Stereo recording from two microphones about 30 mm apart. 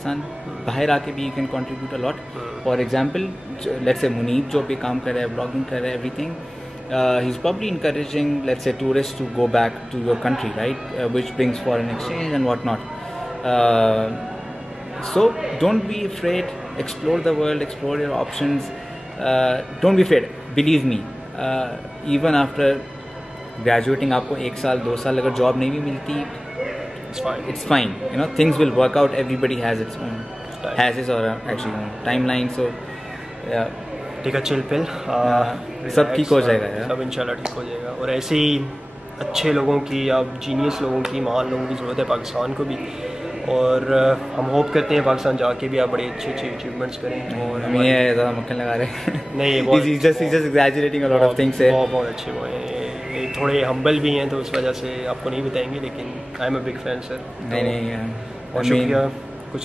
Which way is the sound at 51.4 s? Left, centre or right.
Centre.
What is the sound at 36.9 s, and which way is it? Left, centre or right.
Speech, centre.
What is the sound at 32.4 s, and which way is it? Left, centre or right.
A man's voice, centre.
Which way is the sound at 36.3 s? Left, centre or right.
Centre.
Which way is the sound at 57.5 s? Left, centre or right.
Centre.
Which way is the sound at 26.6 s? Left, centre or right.
Centre.